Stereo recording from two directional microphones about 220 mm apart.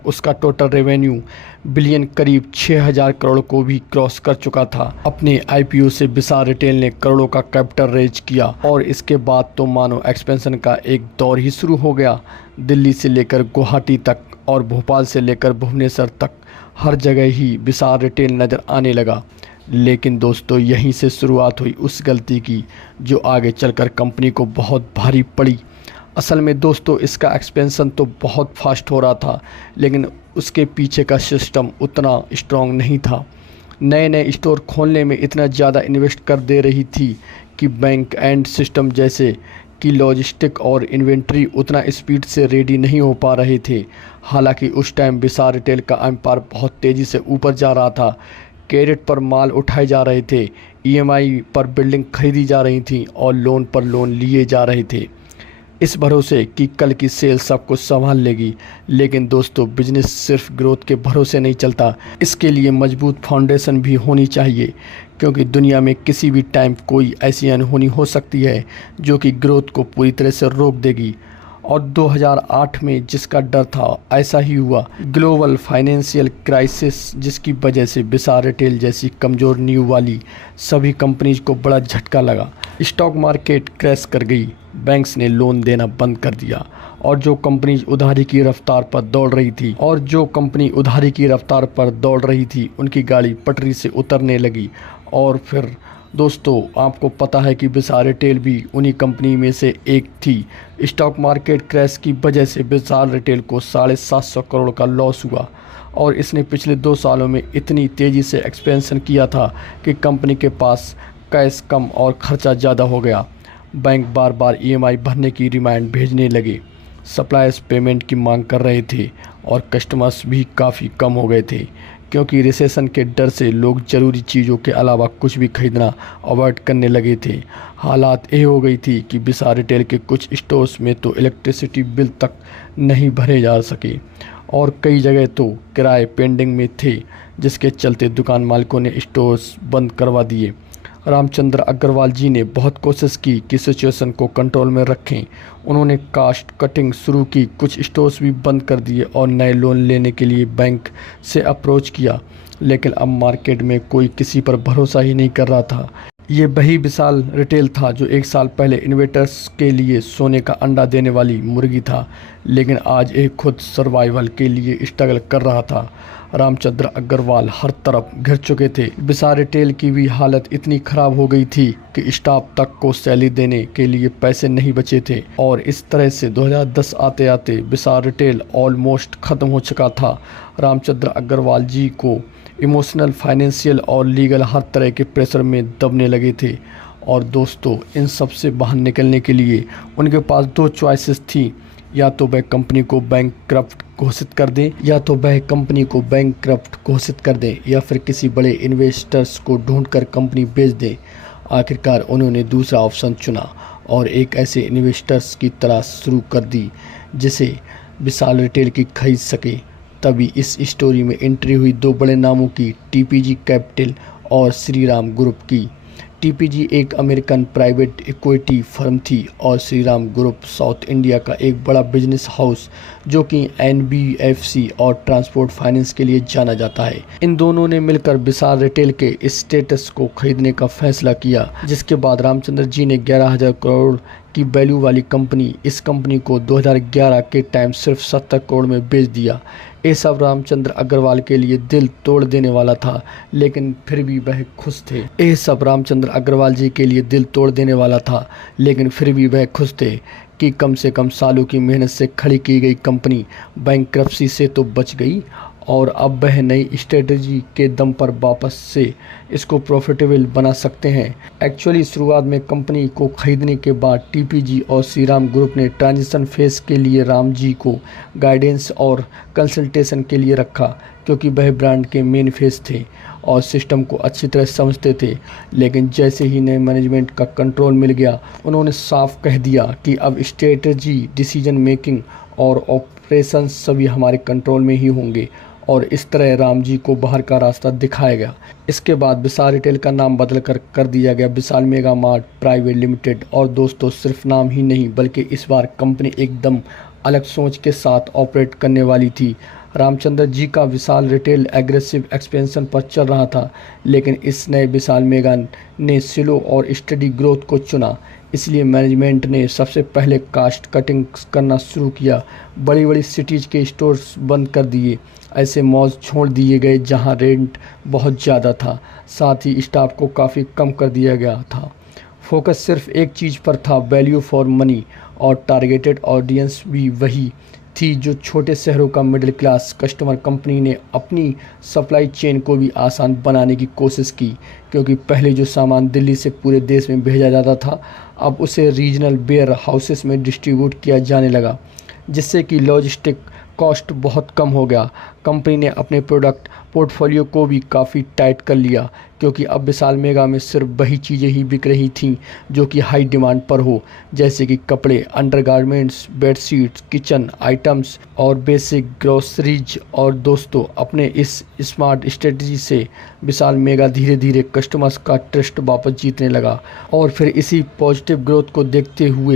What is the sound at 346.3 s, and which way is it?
Speech, 40° left (ahead or behind).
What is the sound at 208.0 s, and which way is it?
Speech, 35° left (ahead or behind).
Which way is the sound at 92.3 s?
45° left (ahead or behind).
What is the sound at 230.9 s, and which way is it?
Speech, 45° left (ahead or behind).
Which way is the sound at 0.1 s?
45° left (ahead or behind).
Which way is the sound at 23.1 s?
45° left (ahead or behind).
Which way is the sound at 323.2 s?
40° left (ahead or behind).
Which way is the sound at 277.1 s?
40° left (ahead or behind).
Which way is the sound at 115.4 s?
50° left (ahead or behind).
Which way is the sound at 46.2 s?
45° left (ahead or behind).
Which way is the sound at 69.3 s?
50° left (ahead or behind).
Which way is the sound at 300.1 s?
45° left (ahead or behind).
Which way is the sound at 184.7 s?
50° left (ahead or behind).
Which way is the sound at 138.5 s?
50° left (ahead or behind).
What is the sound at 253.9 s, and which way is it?
Speech, 45° left (ahead or behind).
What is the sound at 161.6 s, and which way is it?
Speech, 50° left (ahead or behind).